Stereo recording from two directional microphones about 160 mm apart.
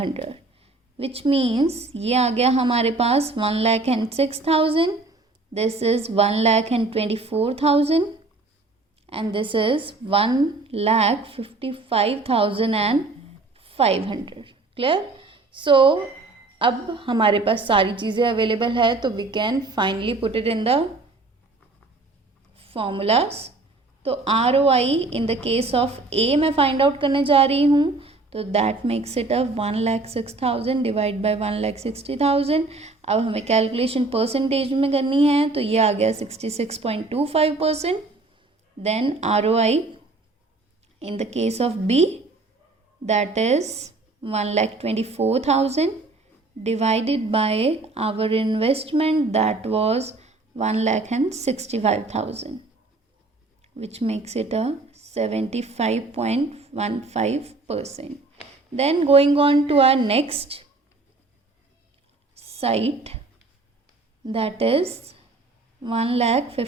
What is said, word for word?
Hundred, which means ये आ गया हमारे पास one lakh and six thousand, this is one lakh and twenty four thousand, and this is one lakh fifty-five thousand and five hundred. Clear? So अब हमारे पास सारी चीज़ें available है, तो we can finally put it in the formulas. तो R O I in the case of A मैं find out करने जा रही हूँ, तो that makes it a one lakh six thousand divide by one lakh sixty thousand. अब हमें calculation percentage में करनी है, तो ये आ गया sixty six point two five percent. Then R O I in the case of B, that is one lakh twenty-four thousand divided by our investment, that was one lakh and sixty-five thousand, which makes it a seventy-five point one five percent. Then going on to our next site, that is one lakh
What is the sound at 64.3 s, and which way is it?
A woman's voice, 35° right (ahead or behind).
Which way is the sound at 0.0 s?
35° right (ahead or behind).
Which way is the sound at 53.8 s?
40° right (ahead or behind).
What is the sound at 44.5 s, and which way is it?
A woman's voice, 45° right (ahead or behind).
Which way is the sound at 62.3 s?
40° right (ahead or behind).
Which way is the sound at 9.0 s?
35° right (ahead or behind).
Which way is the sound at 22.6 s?
35° right (ahead or behind).